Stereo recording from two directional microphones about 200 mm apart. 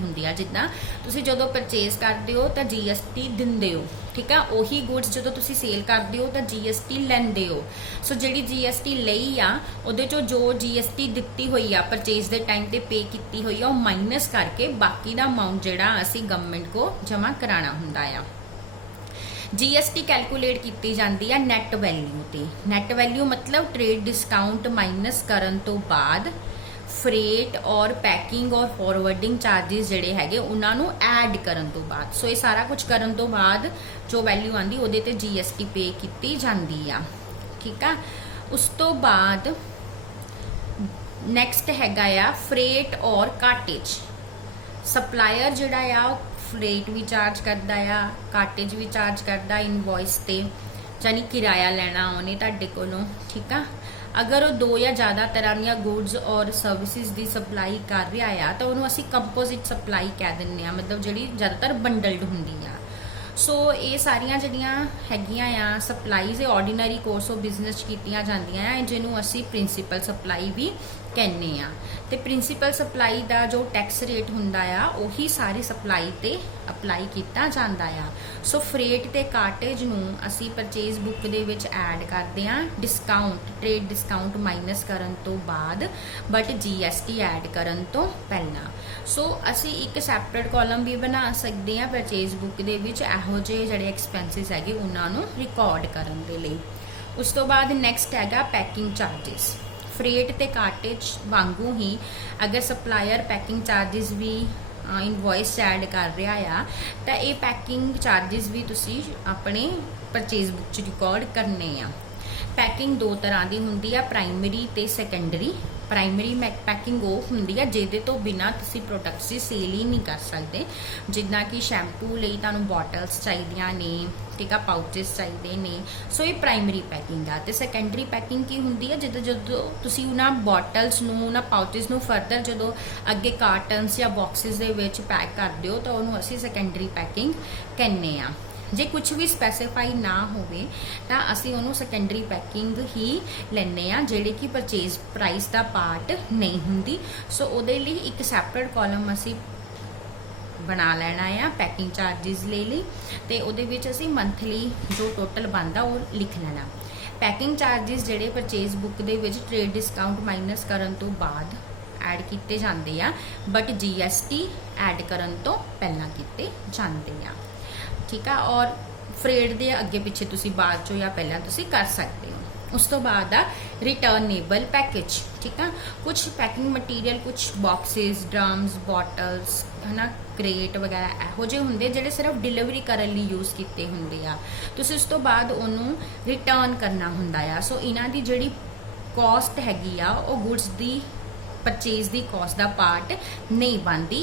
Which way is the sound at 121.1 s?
60° right (ahead or behind).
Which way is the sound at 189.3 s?
60° right (ahead or behind).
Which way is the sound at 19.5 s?
60° right (ahead or behind).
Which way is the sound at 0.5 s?
60° right (ahead or behind).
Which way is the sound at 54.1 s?
60° right (ahead or behind).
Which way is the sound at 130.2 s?
60° right (ahead or behind).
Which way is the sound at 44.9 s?
60° right (ahead or behind).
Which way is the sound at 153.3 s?
60° right (ahead or behind).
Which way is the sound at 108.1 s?
65° right (ahead or behind).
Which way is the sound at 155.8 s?
60° right (ahead or behind).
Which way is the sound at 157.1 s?
60° right (ahead or behind).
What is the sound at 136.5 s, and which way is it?
A woman's voice, 60° right (ahead or behind).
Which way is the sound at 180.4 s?
60° right (ahead or behind).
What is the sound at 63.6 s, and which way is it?
A woman's voice, 60° right (ahead or behind).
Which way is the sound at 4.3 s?
60° right (ahead or behind).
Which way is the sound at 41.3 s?
60° right (ahead or behind).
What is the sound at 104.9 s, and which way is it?
A woman's voice, 60° right (ahead or behind).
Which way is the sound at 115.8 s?
60° right (ahead or behind).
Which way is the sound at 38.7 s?
60° right (ahead or behind).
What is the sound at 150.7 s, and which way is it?
A woman's voice, 65° right (ahead or behind).